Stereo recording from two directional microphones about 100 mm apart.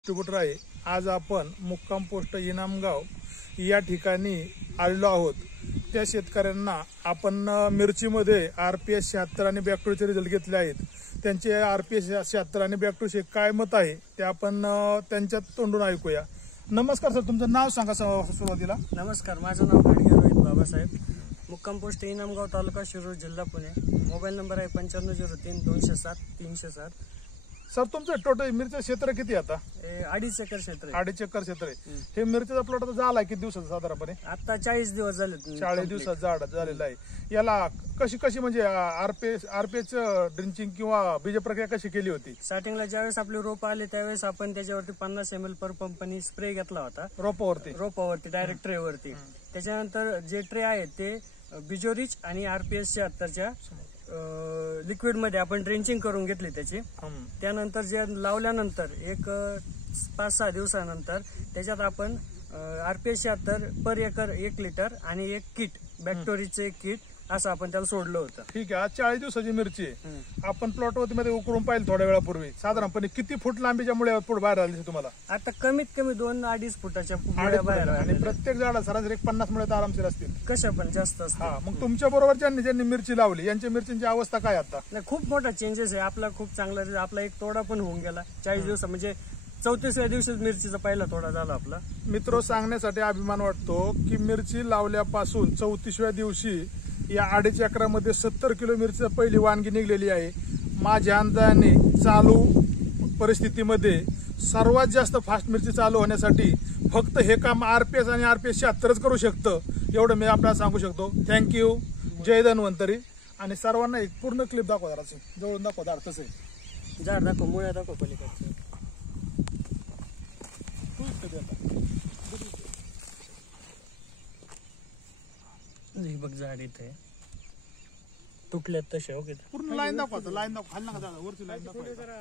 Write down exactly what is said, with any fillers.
आहे। आज आपण मुक्काम पोस्ट इनामगाव या ठिकाणी आलेलो आहोत। त्या शेतकऱ्यांना आपण मिरचीमध्ये आरपीएस शहात्तर आणि बॅक्टोचे रिझल्ट घेतले आहेत। त्यांचे आरपीएस शहात्तर आणि बॅक्टोचे काय मत आहे ते आपण त्यांच्या तोंडून ऐकूया। नमस्कार सर, तुमचं नाव सांगा सुरुवातीला। नमस्कार, माझं नाव गाडगे रोहित बाबासाहेब, मुक्काम पोस्ट इनामगाव, तालुका शिरूर, जिल्हा पुणे। मोबाईल नंबर आहे पंच्याण्णव झिरो तीन दोनशे सात तीनशे सात। सर, तुमचं टोटल मिरचं क्षेत्र किती आता? अडीच एकर क्षेत्र आहे। अडीच एकर क्षेत्र आहे। हे मिरचीचा प्लॉट आता झाला किती दिवसाचा साधारणपणे? आता चाळीस दिवस झाले। चाळीस दिवसात झाड झालेला आहे। याला कशी कशी म्हणजे आरपीएस आरपीएच ड्रिंचिंग किंवा बीज प्रक्रिया कशी केली होती? स्टार्टिंगला ज्यावेळेस आपले रोप आले त्यावेळेस आपण त्याच्यावरती पन्नास एम एल पर पंपनी स्प्रे घेतला होता रोपावरती रोपावरती डायरेक्ट ट्रे वरती। त्याच्यानंतर जे ट्रे आहेत ते बिजोरिच आणि आरपीएस शहात्तरच्या लिक्विड मध्ये आपण ड्रेंचिंग करून घेतली त्याची। त्यानंतर जे लावल्यानंतर एक पाच सहा दिवसानंतर त्याच्यात आपण आरपीएस शहात्तर पर एकर एक लिटर आणि एक किट बॅक्टोरीचं एक किट असं आपण त्याला सोडलं होतं। ठीक आहे। आज चाळीस दिवसाची मिरची आहे। आपण प्लॉट मध्ये उकरून पाहिलं थोड्या वेळापूर्वी, साधारणपणे किती फूट लांबीच्या मुळे पुढे बाहेर आली तुम्हाला? आता कमीत कमी दोन अडीच फुटाच्या बाहेर, आणि प्रत्येक झाडा सरासरी एक पन्नास मुळे आरामशीर असतील, कशा पण जास्त असतात। मग तुमच्या बरोबर ज्यांनी ज्यांनी मिरची लावली यांच्या मिरचींची अवस्था काय आता? नाही, खूप मोठा चेंजेस आहे। आपला खूप चांगला, आपला एक तोडा पण होऊन गेला चाळीस दिवस, म्हणजे चौतीसव्या दिवशी मिरचीचा पहिला तोडा झाला आपला। मित्र, सांगण्यासाठी अभिमान वाटतो की मिरची लावल्यापासून चौतीसव्या दिवशी या अडीच एकरामध्ये सत्तर किलो मिरची पहिली वानगी निघलेली आहे। माझ्या अंदाजाने चालू परिस्थितीमध्ये सर्वात जास्त फास्ट मिरची चालू होण्यासाठी फक्त हे काम आरपीएस आणि आरपीएस शहात्तरच करू शकतं, एवढं मी आपल्याला सांगू शकतो। थँक्यू, जय धन्वंतरी। आणि सर्वांना एक पूर्ण क्लिप दाखवा, जराची जवळून दाखवा, झाड कसं आहे, झाड दाखव, मुळ्या दाखव पलीकडचं। बघ झाड इथे तुटल्यात तसे, ओके, पूर्ण लाईन दाखवा, लाईन दाखवा, खाली नका, वरची लाईन दाखवा।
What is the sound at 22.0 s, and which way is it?
Speech, 25° right (ahead or behind).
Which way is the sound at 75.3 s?
35° right (ahead or behind).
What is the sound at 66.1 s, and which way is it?
Speech, 35° right (ahead or behind).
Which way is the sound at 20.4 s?
25° right (ahead or behind).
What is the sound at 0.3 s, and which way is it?
Speech, 35° right (ahead or behind).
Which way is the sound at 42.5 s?
30° right (ahead or behind).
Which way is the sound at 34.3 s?
35° right (ahead or behind).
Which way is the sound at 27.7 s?
Centre (ahead or behind).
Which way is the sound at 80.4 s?
35° right (ahead or behind).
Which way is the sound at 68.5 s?
5° left (ahead or behind).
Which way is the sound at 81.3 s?
Centre (ahead or behind).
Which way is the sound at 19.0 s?
45° right (ahead or behind).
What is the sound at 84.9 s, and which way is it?
Speech, 30° right (ahead or behind).